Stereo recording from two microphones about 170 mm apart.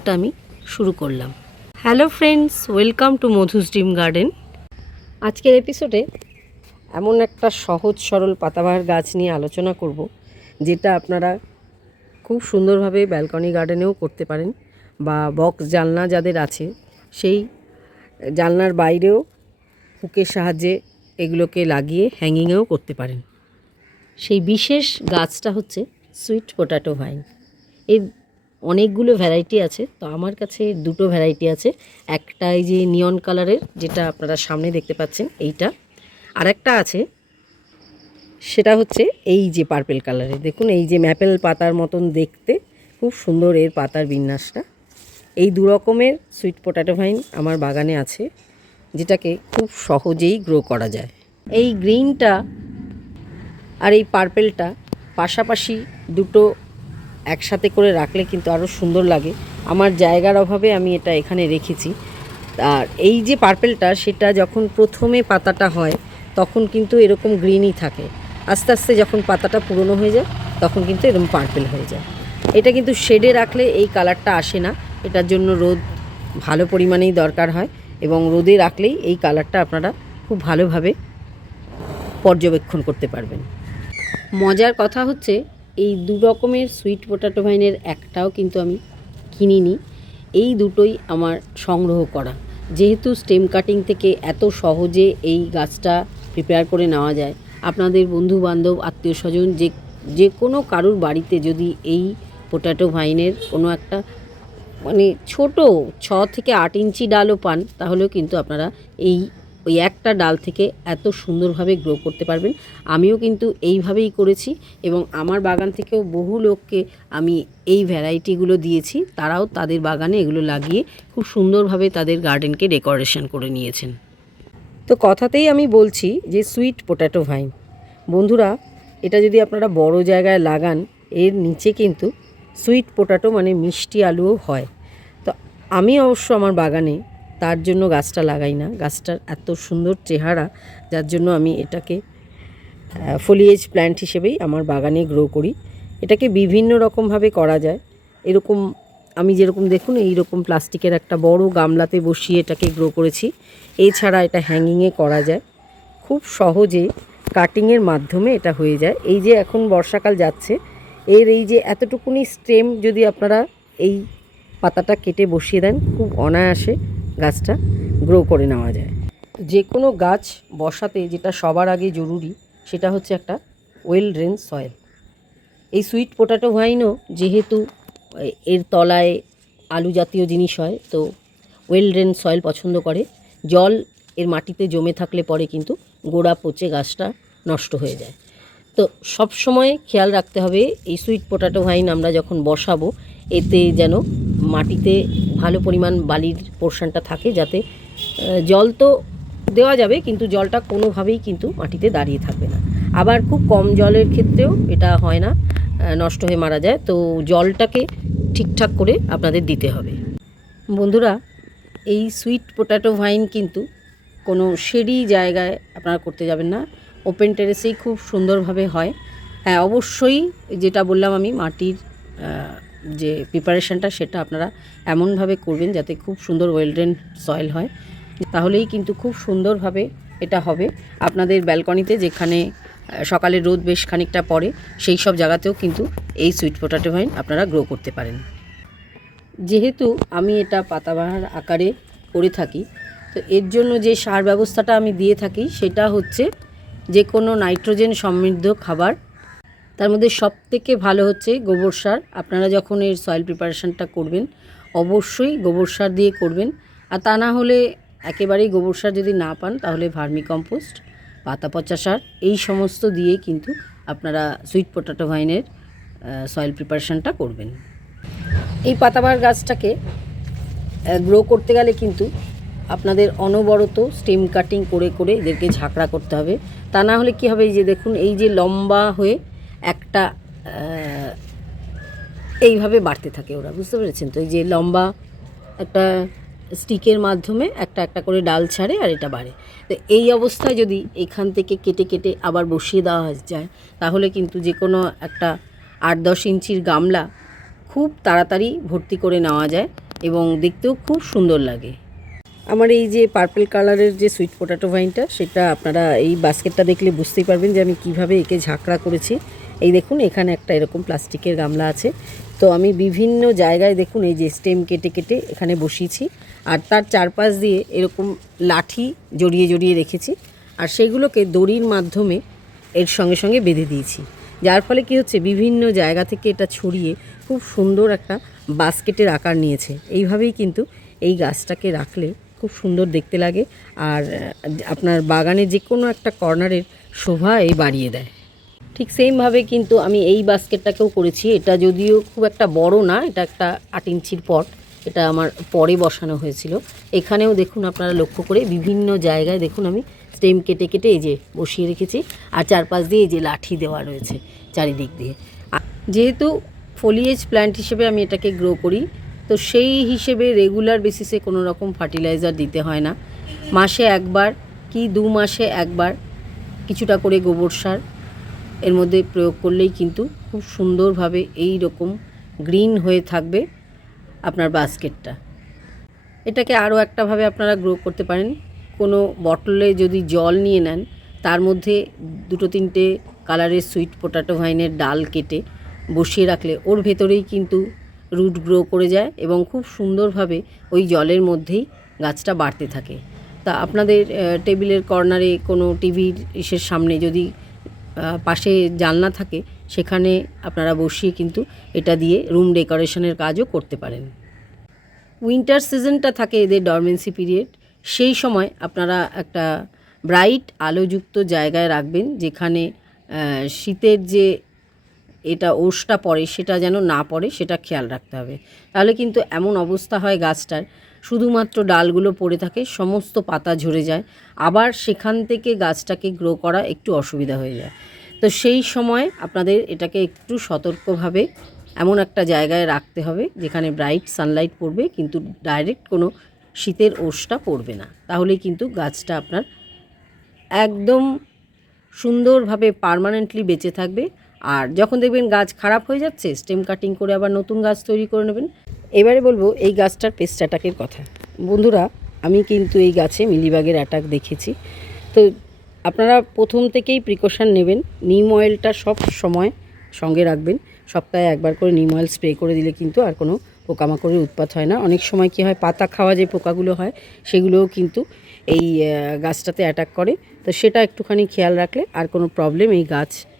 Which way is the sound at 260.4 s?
Centre (ahead or behind).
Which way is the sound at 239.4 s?
5° right (ahead or behind).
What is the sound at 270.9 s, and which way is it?
Speech, 5° left (ahead or behind).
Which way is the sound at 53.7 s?
Centre (ahead or behind).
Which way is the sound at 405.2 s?
Centre (ahead or behind).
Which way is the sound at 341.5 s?
10° right (ahead or behind).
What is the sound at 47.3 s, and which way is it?
Speech, 5° left (ahead or behind).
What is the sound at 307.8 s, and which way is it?
Speech, 10° left (ahead or behind).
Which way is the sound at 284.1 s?
5° left (ahead or behind).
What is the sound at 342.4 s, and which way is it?
A woman's voice, 5° left (ahead or behind).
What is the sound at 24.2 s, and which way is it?
Speech, centre (ahead or behind).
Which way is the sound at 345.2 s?
10° right (ahead or behind).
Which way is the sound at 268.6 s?
5° left (ahead or behind).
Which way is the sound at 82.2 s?
Centre (ahead or behind).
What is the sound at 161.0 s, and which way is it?
Speech, 20° left (ahead or behind).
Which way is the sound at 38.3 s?
Centre (ahead or behind).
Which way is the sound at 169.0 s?
Centre (ahead or behind).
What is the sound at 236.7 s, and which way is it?
Speech, centre (ahead or behind).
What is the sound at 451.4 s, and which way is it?
A woman's voice, 15° left (ahead or behind).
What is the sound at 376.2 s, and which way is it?
Speech, centre (ahead or behind).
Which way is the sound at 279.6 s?
5° left (ahead or behind).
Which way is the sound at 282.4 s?
5° left (ahead or behind).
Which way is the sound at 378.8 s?
5° right (ahead or behind).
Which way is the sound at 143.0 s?
Centre (ahead or behind).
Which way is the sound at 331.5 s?
10° left (ahead or behind).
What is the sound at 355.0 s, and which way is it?
A woman's voice, 5° left (ahead or behind).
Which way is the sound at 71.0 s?
Centre (ahead or behind).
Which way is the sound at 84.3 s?
Centre (ahead or behind).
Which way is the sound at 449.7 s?
Centre (ahead or behind).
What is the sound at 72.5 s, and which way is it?
Speech, centre (ahead or behind).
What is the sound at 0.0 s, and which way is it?
Speech, centre (ahead or behind).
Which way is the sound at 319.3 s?
15° left (ahead or behind).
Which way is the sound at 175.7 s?
Centre (ahead or behind).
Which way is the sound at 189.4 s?
5° left (ahead or behind).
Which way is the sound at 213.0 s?
Centre (ahead or behind).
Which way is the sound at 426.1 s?
Centre (ahead or behind).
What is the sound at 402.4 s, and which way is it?
Speech, centre (ahead or behind).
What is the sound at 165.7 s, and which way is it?
Speech, 10° left (ahead or behind).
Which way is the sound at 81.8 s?
15° right (ahead or behind).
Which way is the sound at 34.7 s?
5° left (ahead or behind).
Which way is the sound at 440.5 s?
Centre (ahead or behind).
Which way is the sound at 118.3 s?
Centre (ahead or behind).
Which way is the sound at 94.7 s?
5° left (ahead or behind).